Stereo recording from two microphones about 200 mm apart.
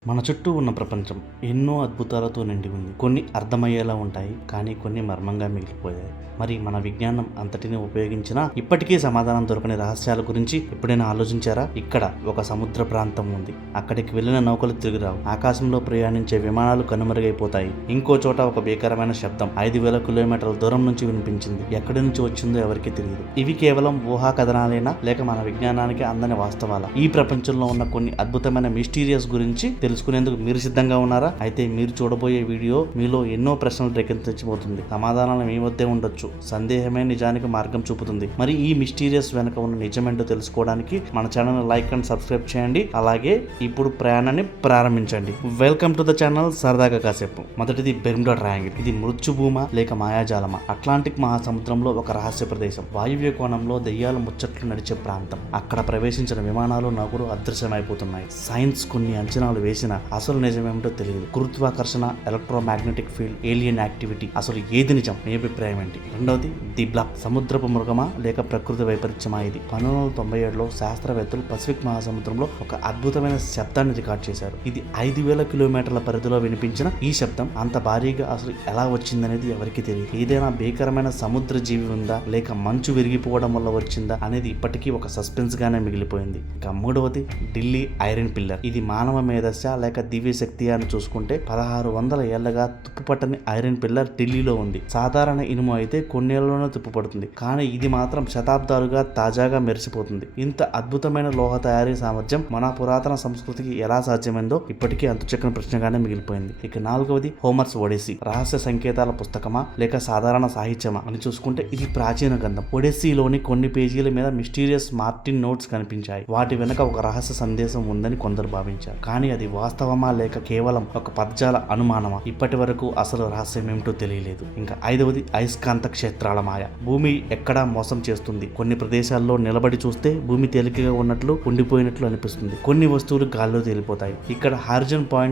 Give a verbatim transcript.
మన చుట్టూ ఉన్న ప్రపంచం ఎన్నో అద్భుతాలతో నిండి ఉంది. కొన్ని అర్థమయ్యేలా ఉంటాయి, కానీ కొన్ని మర్మంగా మిగిలిపోయాయి. మరి మన విజ్ఞానం అంతటిని ఉపయోగించినా ఇప్పటికీ సమాధానం దొరకని రహస్యాల గురించి ఎప్పుడైనా ఆలోచించారా? ఇక్కడ ఒక సముద్ర ప్రాంతం ఉంది. అక్కడికి వెళ్లిన నౌకలు తిరిగిరావు. ఆకాశంలో ప్రయాణించే విమానాలు కనుమరుగైపోతాయి. ఇంకో చోట ఒక భీకరమైన శబ్దం ఐదు వేల కిలోమీటర్ల దూరం నుంచి వినిపించింది. ఎక్కడి నుంచి వచ్చిందో ఎవరికి తెలియదు. ఇవి కేవలం ఊహా కథనాలేనా, లేక మన విజ్ఞానానికి అందని వాస్తవాలా? ఈ ప్రపంచంలో ఉన్న కొన్ని అద్భుతమైన మిస్టీరియస్ గురించి తెలుసుకునేందుకు మీరు సిద్ధంగా ఉన్నారా? అయితే మీరు చూడబోయే వీడియో మీలో ఎన్నో ప్రశ్నలు రేకెత్తించబోతుంది. సమాధానాలు మీ వద్దే ఉండొచ్చు, సందేహమే నిజానికి మార్గం చూపుతుంది. మరి ఈ మిస్టీరియస్ వెనుక ఉన్న నిజమేంటో తెలుసుకోవడానికి మన ఛానల్ లైక్ అండ్ సబ్స్క్రైబ్ చేయండి. అలాగే ఇప్పుడు ప్రయాణాన్ని ప్రారంభించండి. వెల్కమ్ టు ద ఛానల్ సరదాగా కాసేపు. మొదటిది బెర్ముడా ట్రయాంగిల్. ఇది మృత్యుభూమా లేక మాయాజాలమా? అట్లాంటిక్ మహాసముద్రంలో ఒక రహస్య ప్రదేశం. వాయువ్య కోణంలో దెయ్యాలు ముచ్చట్లు నడిచే ప్రాంతం. అక్కడ ప్రవేశించిన విమానాలు నౌకలు అదృశ్యమైపోతున్నాయి. సైన్స్ కొన్ని అంచనాలు వేసిన అసలు నిజమేమిటో తెలియదు. గురుత్వాకర్షణ, ఎలక్ట్రోమాగ్నెటిక్ ఫీల్డ్, ఏలియన్ యాక్టివిటీ, అసలు ఏది నిజం? మీ అభిప్రాయం ఏంటి? రెండవది ది బ్లాక్. సముద్రపు మృగమా లేక ప్రకృతి వైపరీత్యమా? ఇది పంతొమ్మిది వందల తొంభై ఏడులో శాస్త్రవేత్తలు పసిఫిక్ మహాసముద్రంలో ఒక అద్భుతమైన శబ్దాన్ని రికార్డ్ చేశారు. ఇది ఐదు వేల కిలోమీటర్ల పరిధిలో వినిపించిన ఈ శబ్దం అంత భారీగా అసలు ఎలా వచ్చిందనేది ఎవరికి తెలియదు. ఏదైనా భీకరమైన సముద్ర జీవి ఉందా, లేక మంచు విరిగిపోవడం వల్ల వచ్చిందా అనేది ఇప్పటికీ ఒక సస్పెన్స్ గానే మిగిలిపోయింది. ఇక మూడవది ఢిల్లీ ఐరన్ పిల్లర్. ఇది మానవ మేధస్స లేక దివ్య శక్తి అని చూసుకుంటే పదహారు వందల ఏళ్లగా తుప్పుపట్టని ఐరన్ పిల్లర్ ఢిల్లీలో ఉంది. సాధారణ ఇనుము అయితే కొన్నేళ్లలోనే తుప్పుపడుతుంది, కానీ ఇది మాత్రం శతాబ్దాలుగా తాజాగా మెరిసిపోతుంది. ఇంత అద్భుతమైన లోహ తయారీ సామర్థ్యం మన పురాతన సంస్కృతికి ఎలా సాధ్యమైందో ఇప్పటికీ అంతుచిక్కని ప్రశ్నగానే మిగిలిపోయింది. ఇక నాలుగవది హోమర్స్ ఒడెస్సీ. రహస్య సంకేతాల పుస్తకమా లేక సాధారణ సాహిత్యమా అని చూసుకుంటే ఇది ప్రాచీన గ్రంథం. ఒడెస్సీలోని కొన్ని పేజీల మీద మిస్టీరియస్ మార్టిన్ నోట్స్ కనిపించాయి. వాటి వెనుక ఒక రహస్య సందేశం ఉందని కొందరు భావించారు, కానీ అది వాస్తవమా లేక కేవలం ఒక పద్యాల అనుమానమా? ఇప్పటి వరకు అసలు రహస్యం ఏమిటో తెలియలేదు. ఇంకా ఐదవది అయస్కాంత క్షేత్రాల మాయ. భూమి ఎక్కడా మోసం చేస్తుంది. కొన్ని ప్రదేశాల్లో నిలబడి చూస్తే భూమి తేలికగా ఉన్నట్లు ఉండిపోయినట్లు అనిపిస్తుంది. కొన్ని వస్తువులు గాల్లో తేలిపోతాయి. ఇక్కడ హారిజన్ పాయింట్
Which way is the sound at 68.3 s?
5° left (ahead or behind).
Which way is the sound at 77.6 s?
20° left (ahead or behind).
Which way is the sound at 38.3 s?
Centre (ahead or behind).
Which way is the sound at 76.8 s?
Centre (ahead or behind).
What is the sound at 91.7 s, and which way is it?
Speech, 20° left (ahead or behind).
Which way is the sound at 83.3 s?
20° left (ahead or behind).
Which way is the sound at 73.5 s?
Centre (ahead or behind).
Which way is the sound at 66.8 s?
Centre (ahead or behind).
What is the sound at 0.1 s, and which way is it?
Speech, 5° left (ahead or behind).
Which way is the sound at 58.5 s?
Centre (ahead or behind).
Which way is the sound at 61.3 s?
25° left (ahead or behind).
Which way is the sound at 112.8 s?
5° left (ahead or behind).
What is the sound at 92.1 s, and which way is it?
Speech, centre (ahead or behind).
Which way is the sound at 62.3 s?
5° left (ahead or behind).